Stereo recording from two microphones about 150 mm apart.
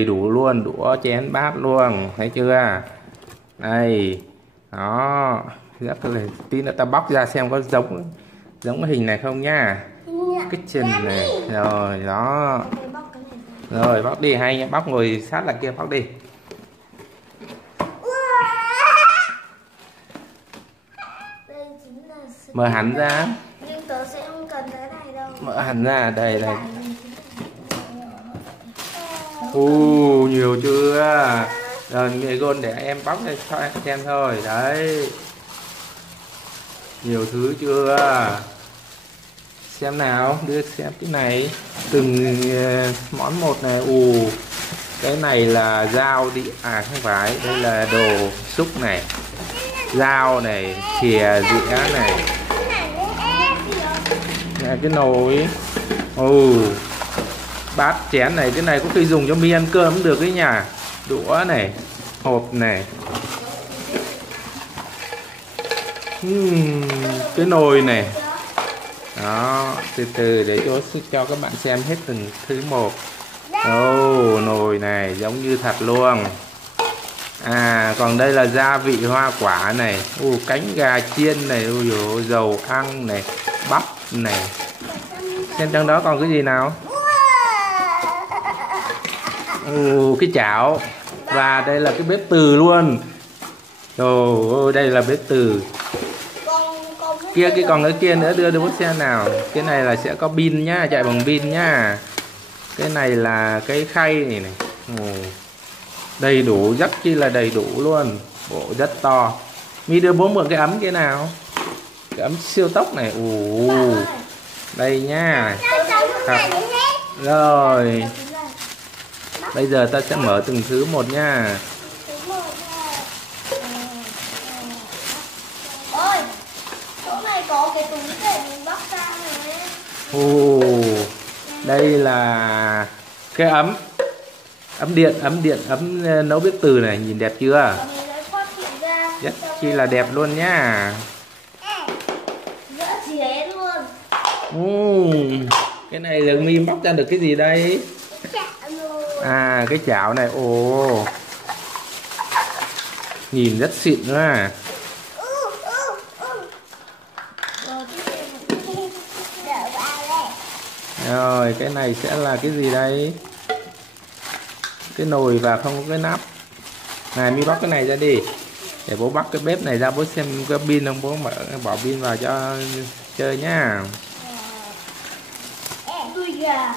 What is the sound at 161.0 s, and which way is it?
Speech, 15° right (ahead or behind).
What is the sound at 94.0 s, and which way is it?
Speech, 5° right (ahead or behind).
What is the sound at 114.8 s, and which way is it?
A child's voice, centre (ahead or behind).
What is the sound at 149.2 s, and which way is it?
Speech, 20° right (ahead or behind).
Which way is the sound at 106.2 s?
Centre (ahead or behind).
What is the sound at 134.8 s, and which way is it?
Speech, 10° right (ahead or behind).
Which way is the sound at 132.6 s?
25° right (ahead or behind).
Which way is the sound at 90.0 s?
5° left (ahead or behind).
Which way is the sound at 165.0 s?
20° right (ahead or behind).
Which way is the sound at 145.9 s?
65° right (ahead or behind).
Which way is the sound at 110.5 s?
15° right (ahead or behind).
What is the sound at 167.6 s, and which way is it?
Speech, 45° right (ahead or behind).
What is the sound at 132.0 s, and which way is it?
Mantra, 30° right (ahead or behind).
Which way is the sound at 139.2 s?
Centre (ahead or behind).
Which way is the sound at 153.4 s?
5° right (ahead or behind).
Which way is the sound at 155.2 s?
25° left (ahead or behind).